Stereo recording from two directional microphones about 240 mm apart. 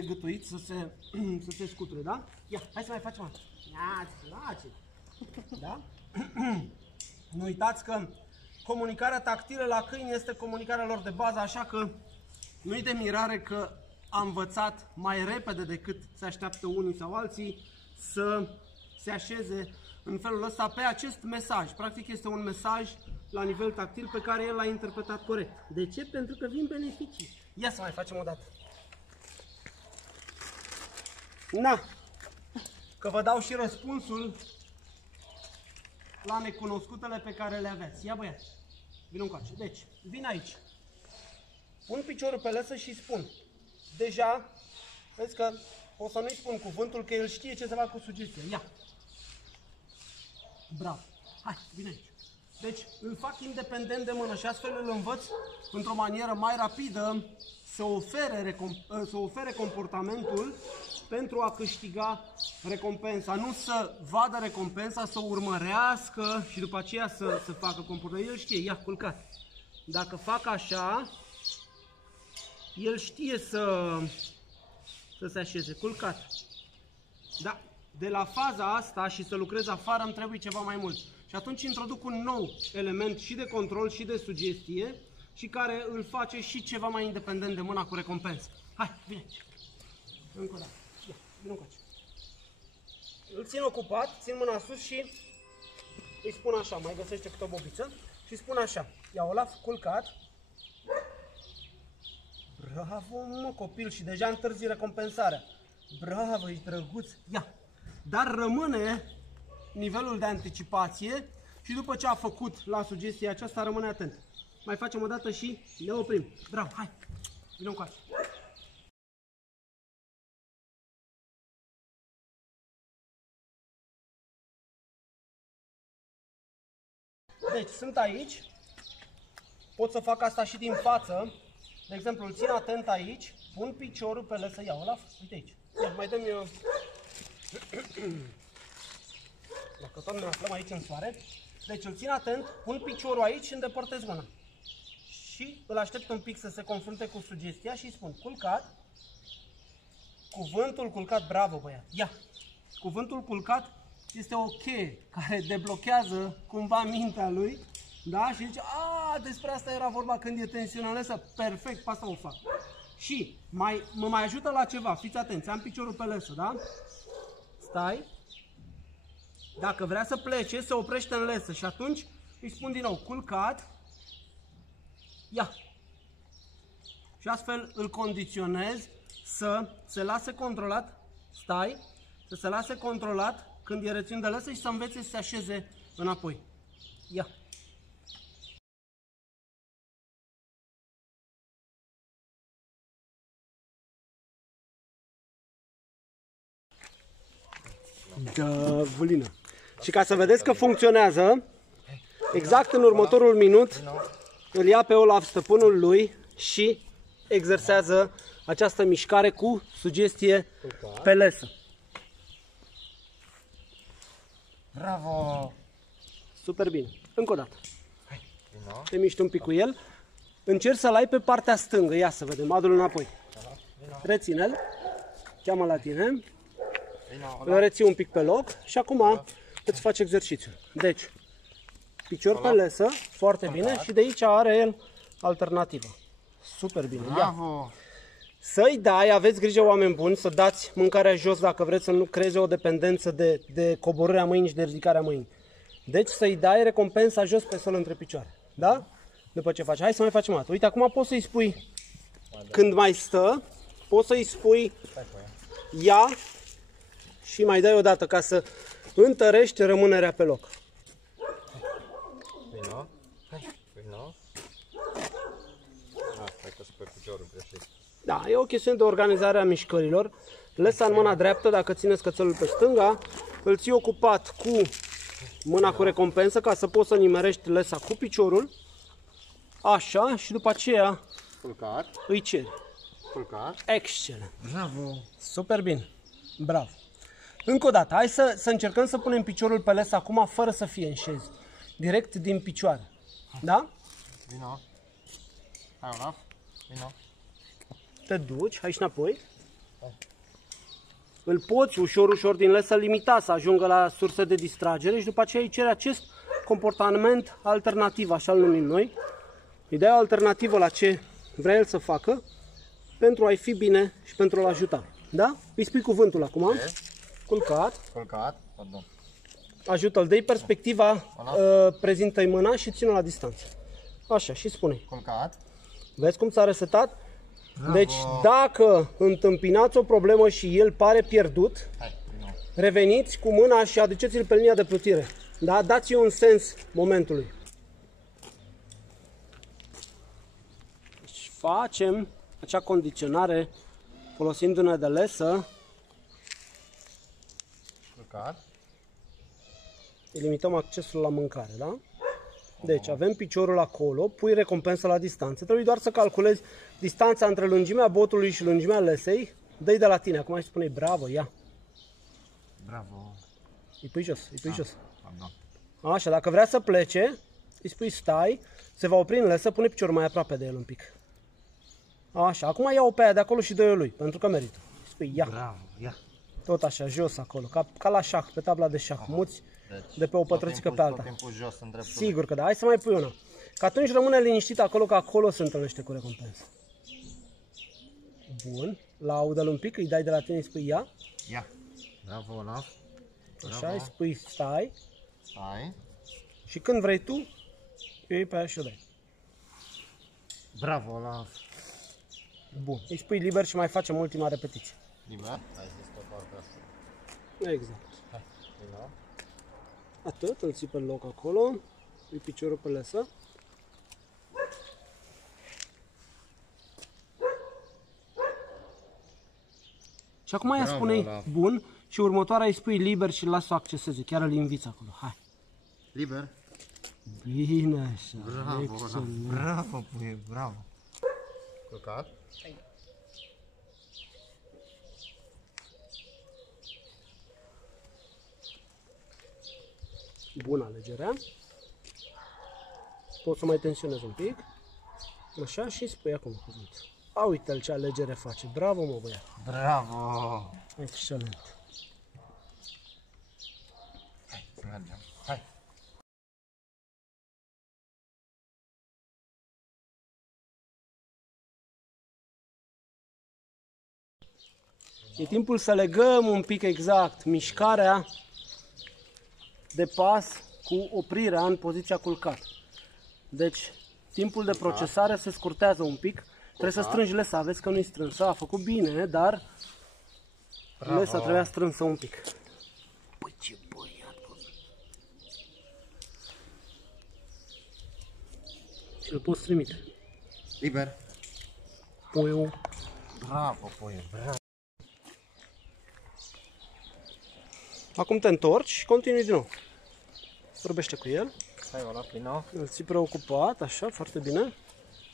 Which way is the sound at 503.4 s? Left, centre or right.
Centre.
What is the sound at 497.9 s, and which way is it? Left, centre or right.
Speech, centre.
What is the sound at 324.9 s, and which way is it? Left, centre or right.
Speech, centre.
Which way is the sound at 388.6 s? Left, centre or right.
Centre.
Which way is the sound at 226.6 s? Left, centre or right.
Right.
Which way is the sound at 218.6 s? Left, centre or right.
Centre.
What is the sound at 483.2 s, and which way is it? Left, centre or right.
Whispering, centre.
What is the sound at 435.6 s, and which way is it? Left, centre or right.
Bird, centre.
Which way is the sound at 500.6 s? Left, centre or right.
Centre.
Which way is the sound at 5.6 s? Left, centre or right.
Centre.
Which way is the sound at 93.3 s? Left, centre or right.
Centre.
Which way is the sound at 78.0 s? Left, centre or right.
Centre.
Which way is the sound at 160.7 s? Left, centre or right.
Centre.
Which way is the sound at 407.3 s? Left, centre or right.
Centre.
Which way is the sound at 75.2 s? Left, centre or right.
Centre.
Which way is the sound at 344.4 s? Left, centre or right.
Centre.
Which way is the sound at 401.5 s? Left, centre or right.
Centre.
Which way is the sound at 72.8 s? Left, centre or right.
Centre.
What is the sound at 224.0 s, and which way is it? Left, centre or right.
Speech, centre.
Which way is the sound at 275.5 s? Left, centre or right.
Centre.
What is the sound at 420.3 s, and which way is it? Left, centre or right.
A man's voice, centre.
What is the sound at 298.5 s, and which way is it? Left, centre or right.
Speech, centre.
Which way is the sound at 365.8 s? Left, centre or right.
Centre.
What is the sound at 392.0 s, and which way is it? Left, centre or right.
Speech, centre.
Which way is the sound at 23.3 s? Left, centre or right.
Centre.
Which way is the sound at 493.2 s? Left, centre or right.
Centre.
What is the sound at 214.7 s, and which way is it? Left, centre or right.
Speech, centre.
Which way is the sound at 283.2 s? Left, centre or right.
Centre.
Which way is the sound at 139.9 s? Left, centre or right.
Centre.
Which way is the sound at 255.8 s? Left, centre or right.
Centre.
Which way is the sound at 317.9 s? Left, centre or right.
Centre.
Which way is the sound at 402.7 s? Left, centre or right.
Centre.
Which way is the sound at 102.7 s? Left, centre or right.
Centre.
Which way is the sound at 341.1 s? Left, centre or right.
Centre.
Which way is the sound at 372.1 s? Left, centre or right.
Centre.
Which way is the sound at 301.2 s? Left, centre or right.
Centre.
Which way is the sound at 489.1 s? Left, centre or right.
Centre.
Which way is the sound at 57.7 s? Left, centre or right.
Centre.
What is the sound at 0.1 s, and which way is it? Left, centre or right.
A man's voice, centre.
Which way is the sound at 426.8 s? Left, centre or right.
Right.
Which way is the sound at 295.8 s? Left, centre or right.
Centre.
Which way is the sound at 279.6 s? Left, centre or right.
Centre.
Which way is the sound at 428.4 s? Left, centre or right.
Right.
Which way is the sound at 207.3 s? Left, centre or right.
Centre.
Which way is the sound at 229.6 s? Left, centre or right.
Centre.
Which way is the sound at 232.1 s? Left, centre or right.
Centre.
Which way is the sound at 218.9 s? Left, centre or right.
Centre.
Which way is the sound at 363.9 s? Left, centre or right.
Centre.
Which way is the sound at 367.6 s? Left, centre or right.
Centre.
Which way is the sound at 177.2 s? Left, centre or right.
Centre.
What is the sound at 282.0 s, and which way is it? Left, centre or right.
Speech, centre.